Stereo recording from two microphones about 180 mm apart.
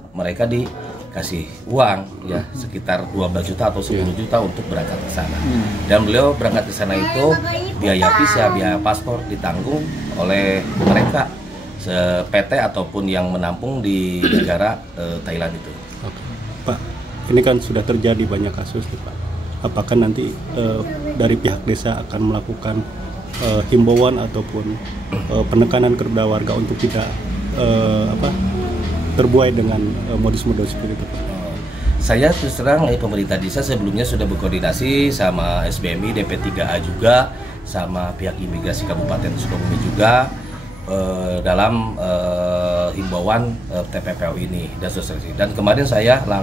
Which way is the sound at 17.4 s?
25° right (ahead or behind).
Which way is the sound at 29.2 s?
30° right (ahead or behind).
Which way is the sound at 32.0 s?
5° right (ahead or behind).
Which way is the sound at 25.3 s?
25° right (ahead or behind).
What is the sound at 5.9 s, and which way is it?
Speech, 5° right (ahead or behind).